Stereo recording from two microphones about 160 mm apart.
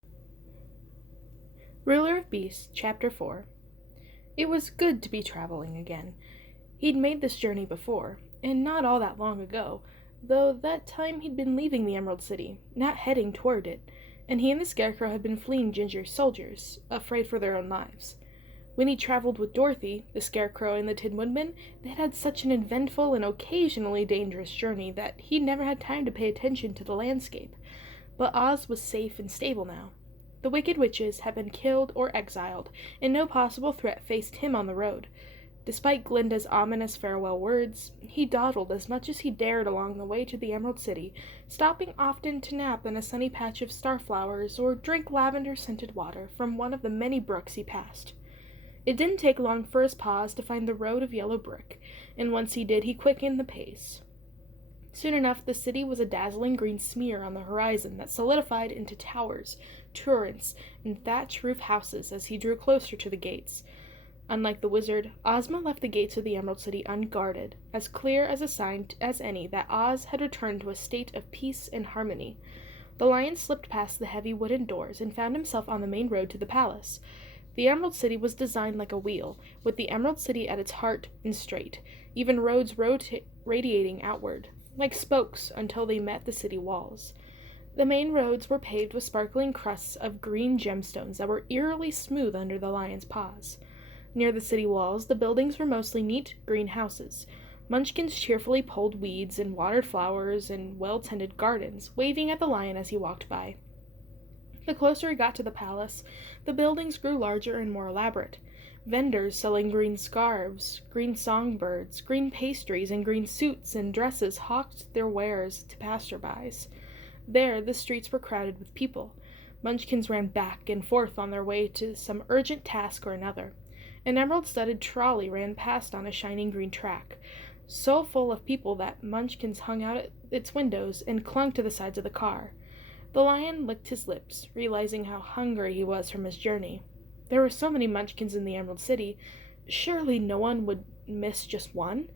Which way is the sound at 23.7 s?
40° right (ahead or behind).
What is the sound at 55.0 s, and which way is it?
A woman's voice, 40° right (ahead or behind).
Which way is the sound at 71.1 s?
40° right (ahead or behind).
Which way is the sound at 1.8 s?
45° right (ahead or behind).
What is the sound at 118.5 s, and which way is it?
A woman's voice, 45° right (ahead or behind).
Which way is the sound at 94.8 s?
45° right (ahead or behind).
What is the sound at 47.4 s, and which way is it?
Speech, 45° right (ahead or behind).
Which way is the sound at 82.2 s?
40° right (ahead or behind).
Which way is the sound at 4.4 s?
35° right (ahead or behind).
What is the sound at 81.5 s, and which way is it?
Speech, 30° right (ahead or behind).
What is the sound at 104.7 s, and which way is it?
Speech, 45° right (ahead or behind).